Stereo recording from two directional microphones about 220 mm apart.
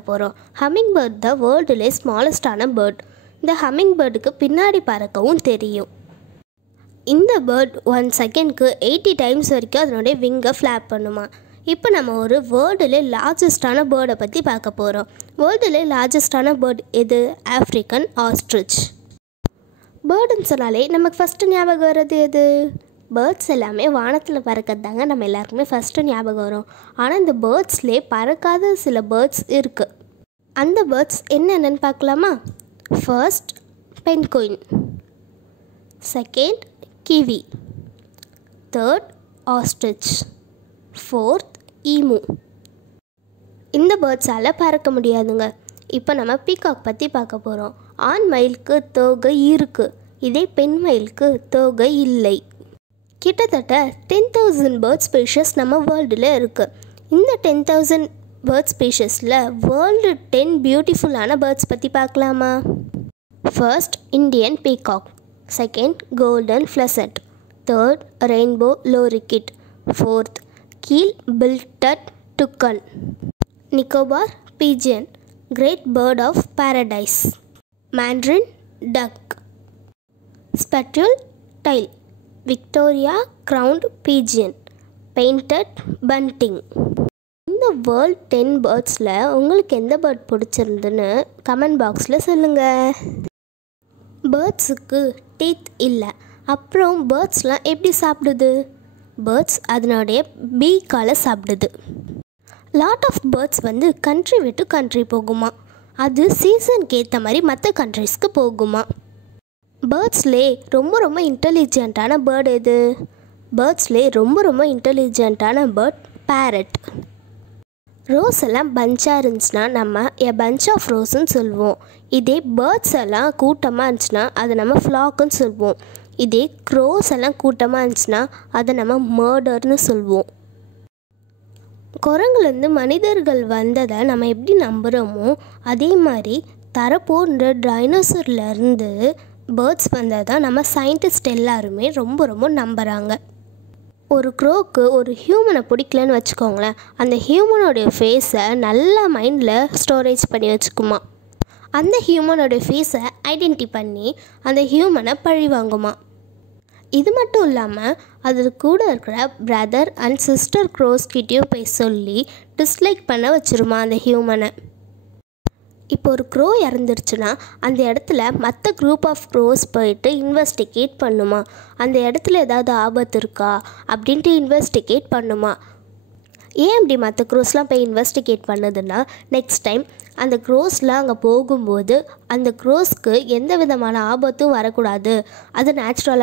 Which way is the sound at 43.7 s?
45° right (ahead or behind).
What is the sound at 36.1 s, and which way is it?
A woman's voice, 50° right (ahead or behind).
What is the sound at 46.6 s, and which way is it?
Speech, 45° right (ahead or behind).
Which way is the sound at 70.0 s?
50° right (ahead or behind).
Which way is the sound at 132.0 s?
45° right (ahead or behind).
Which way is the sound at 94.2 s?
45° right (ahead or behind).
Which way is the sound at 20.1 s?
45° right (ahead or behind).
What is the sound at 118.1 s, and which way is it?
A woman's voice, 50° right (ahead or behind).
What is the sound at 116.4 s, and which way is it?
Speech, 50° right (ahead or behind).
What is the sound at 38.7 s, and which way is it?
A woman's voice, 45° right (ahead or behind).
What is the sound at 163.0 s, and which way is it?
A woman's voice, 45° right (ahead or behind).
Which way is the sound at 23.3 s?
45° right (ahead or behind).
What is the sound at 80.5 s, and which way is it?
A woman's voice, 45° right (ahead or behind).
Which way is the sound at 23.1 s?
35° right (ahead or behind).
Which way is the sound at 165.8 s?
45° right (ahead or behind).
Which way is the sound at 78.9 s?
45° right (ahead or behind).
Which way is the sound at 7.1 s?
45° right (ahead or behind).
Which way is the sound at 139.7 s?
50° right (ahead or behind).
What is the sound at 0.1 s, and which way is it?
A woman's voice, 45° right (ahead or behind).